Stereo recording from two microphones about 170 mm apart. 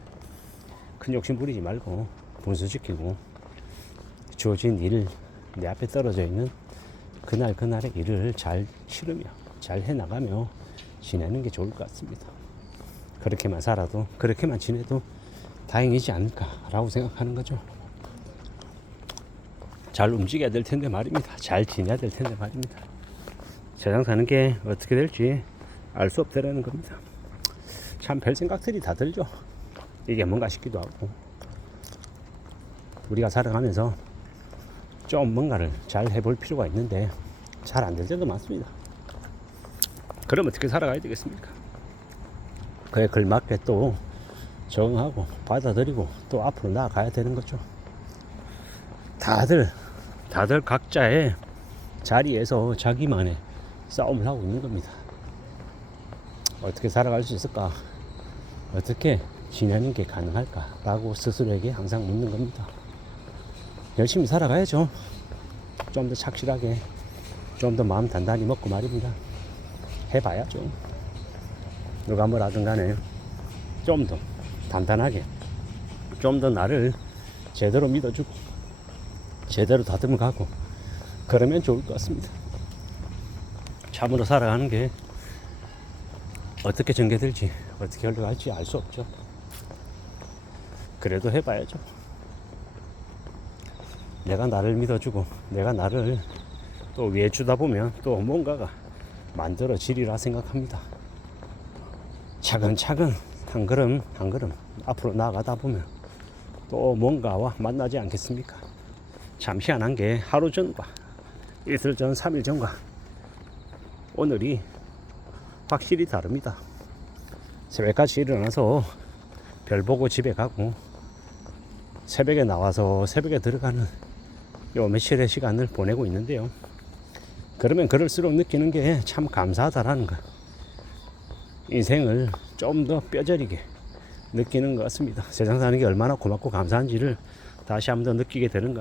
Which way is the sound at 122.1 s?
20° left (ahead or behind).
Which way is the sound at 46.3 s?
25° right (ahead or behind).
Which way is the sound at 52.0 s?
20° right (ahead or behind).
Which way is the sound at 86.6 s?
10° left (ahead or behind).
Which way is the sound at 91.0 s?
20° left (ahead or behind).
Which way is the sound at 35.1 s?
20° right (ahead or behind).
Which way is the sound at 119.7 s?
10° left (ahead or behind).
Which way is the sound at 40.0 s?
5° right (ahead or behind).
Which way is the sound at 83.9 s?
Centre (ahead or behind).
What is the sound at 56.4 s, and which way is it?
Speech, 20° right (ahead or behind).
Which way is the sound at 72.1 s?
20° right (ahead or behind).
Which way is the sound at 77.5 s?
25° right (ahead or behind).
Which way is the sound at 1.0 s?
15° left (ahead or behind).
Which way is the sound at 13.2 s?
20° left (ahead or behind).